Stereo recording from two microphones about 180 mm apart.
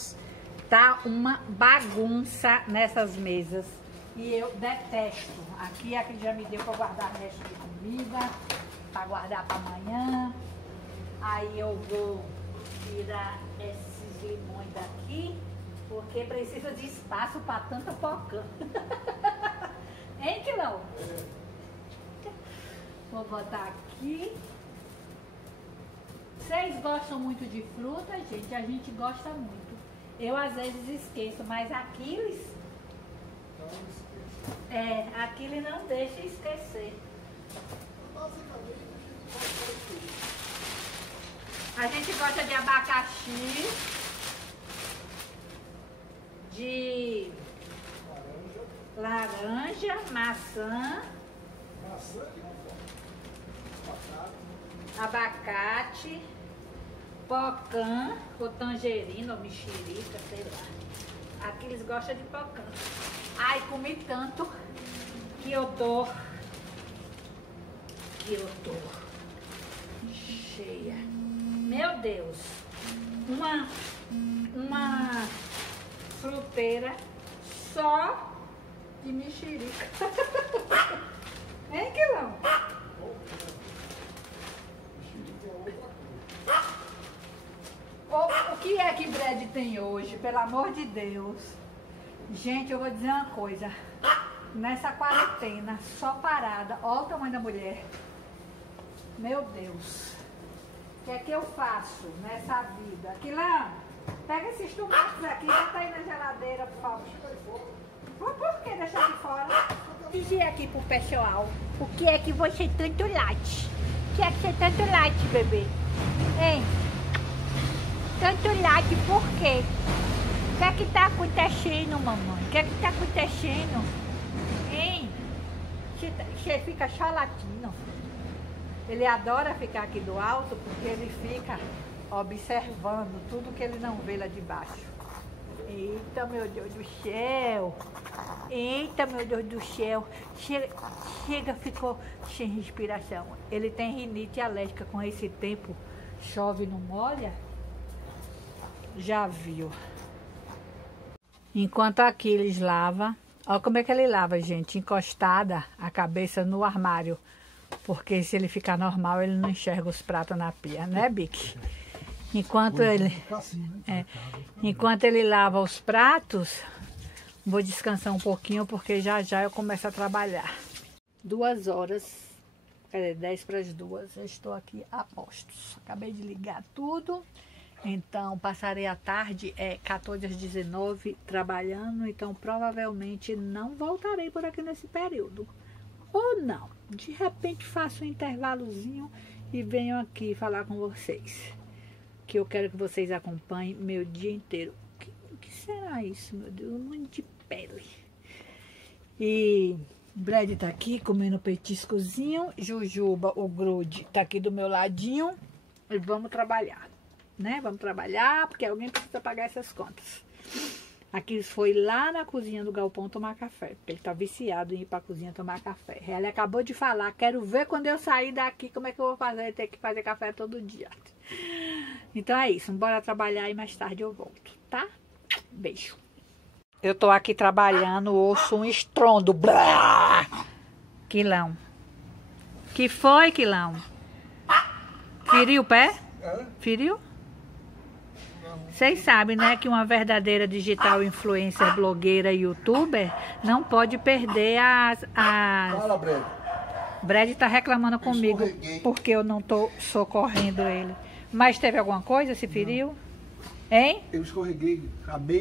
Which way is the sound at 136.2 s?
5° right (ahead or behind).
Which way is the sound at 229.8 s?
25° left (ahead or behind).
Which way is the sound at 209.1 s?
15° left (ahead or behind).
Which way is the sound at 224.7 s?
10° left (ahead or behind).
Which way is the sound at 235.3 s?
5° right (ahead or behind).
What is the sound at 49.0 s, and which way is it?
Speech, centre (ahead or behind).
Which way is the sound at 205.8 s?
10° left (ahead or behind).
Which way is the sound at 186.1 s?
5° left (ahead or behind).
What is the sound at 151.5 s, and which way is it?
Speech, 15° right (ahead or behind).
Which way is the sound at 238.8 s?
5° right (ahead or behind).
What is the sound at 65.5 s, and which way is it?
Speech, centre (ahead or behind).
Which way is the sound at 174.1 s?
20° right (ahead or behind).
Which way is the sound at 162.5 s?
10° right (ahead or behind).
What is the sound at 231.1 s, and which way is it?
Speech, 10° right (ahead or behind).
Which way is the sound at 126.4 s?
5° right (ahead or behind).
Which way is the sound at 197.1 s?
Centre (ahead or behind).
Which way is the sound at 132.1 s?
5° left (ahead or behind).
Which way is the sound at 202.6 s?
10° left (ahead or behind).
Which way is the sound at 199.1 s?
5° left (ahead or behind).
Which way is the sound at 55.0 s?
Centre (ahead or behind).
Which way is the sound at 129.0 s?
5° right (ahead or behind).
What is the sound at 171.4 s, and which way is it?
Speech, centre (ahead or behind).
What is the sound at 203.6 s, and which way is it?
Speech, 35° left (ahead or behind).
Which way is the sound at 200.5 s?
35° right (ahead or behind).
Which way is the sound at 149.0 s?
Centre (ahead or behind).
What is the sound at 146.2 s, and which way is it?
A woman's voice, 15° left (ahead or behind).